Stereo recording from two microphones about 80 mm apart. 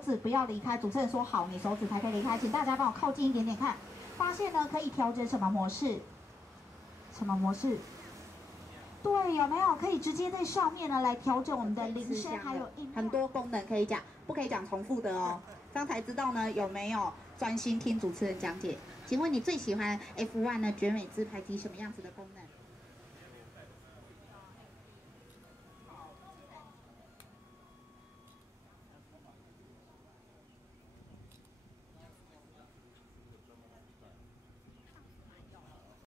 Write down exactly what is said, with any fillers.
指不要离开，主持人说好，你手指才可以离开，请大家帮我靠近一点点看，发现呢可以调整什么模式？什么模式？对，有没有可以直接在上面呢来调整我们的铃声，还有音很多功能可以讲，不可以讲重复的哦。刚才知道呢有没有专心听主持人讲解？请问你最喜欢 F 一 呢绝美自拍机什么样子的功能？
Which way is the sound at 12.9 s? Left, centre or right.
Centre.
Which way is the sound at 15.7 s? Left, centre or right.
Centre.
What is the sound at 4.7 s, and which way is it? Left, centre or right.
A child's voice, left.